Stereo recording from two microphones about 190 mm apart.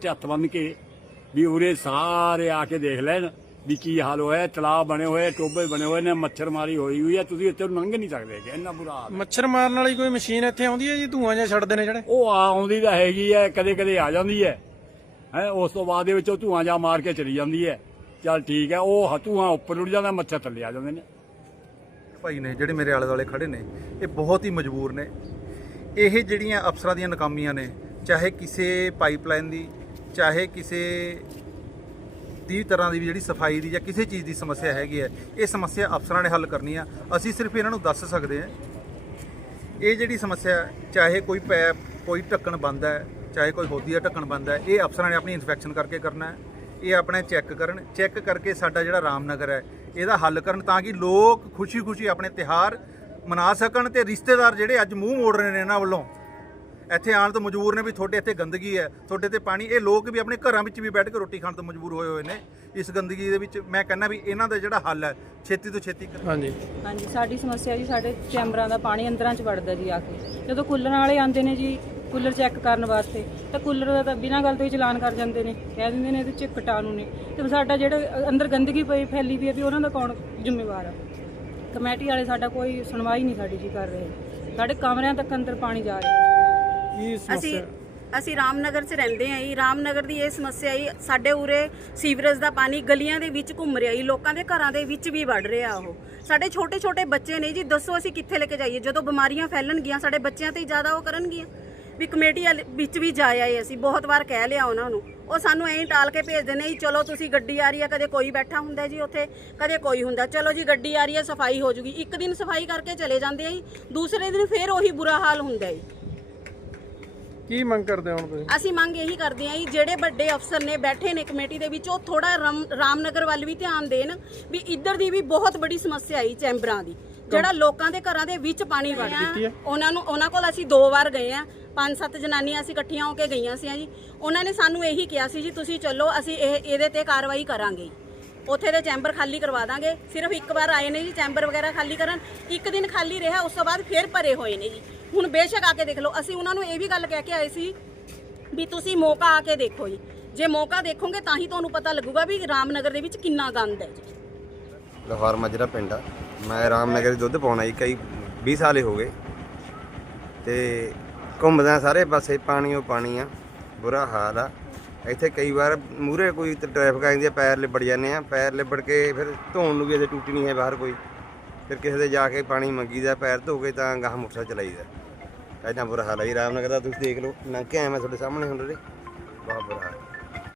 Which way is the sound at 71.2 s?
35° left (ahead or behind).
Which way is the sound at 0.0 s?
5° left (ahead or behind).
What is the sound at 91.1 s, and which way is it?
Speech, centre (ahead or behind).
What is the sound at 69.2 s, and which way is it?
Speech, 10° left (ahead or behind).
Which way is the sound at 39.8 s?
Centre (ahead or behind).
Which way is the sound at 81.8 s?
5° left (ahead or behind).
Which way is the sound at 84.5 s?
5° left (ahead or behind).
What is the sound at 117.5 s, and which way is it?
A man's voice, 10° right (ahead or behind).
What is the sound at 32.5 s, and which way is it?
A man's voice, 10° left (ahead or behind).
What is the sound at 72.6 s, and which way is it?
Speech, 5° left (ahead or behind).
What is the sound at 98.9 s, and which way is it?
Speech, 5° left (ahead or behind).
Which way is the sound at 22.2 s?
5° left (ahead or behind).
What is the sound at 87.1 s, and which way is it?
Speech, centre (ahead or behind).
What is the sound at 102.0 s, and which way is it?
Speech, 5° left (ahead or behind).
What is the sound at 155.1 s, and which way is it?
A woman's voice, 5° left (ahead or behind).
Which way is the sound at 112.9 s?
5° left (ahead or behind).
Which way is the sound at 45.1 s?
5° left (ahead or behind).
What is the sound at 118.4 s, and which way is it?
A woman's voice, 5° left (ahead or behind).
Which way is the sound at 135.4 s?
5° left (ahead or behind).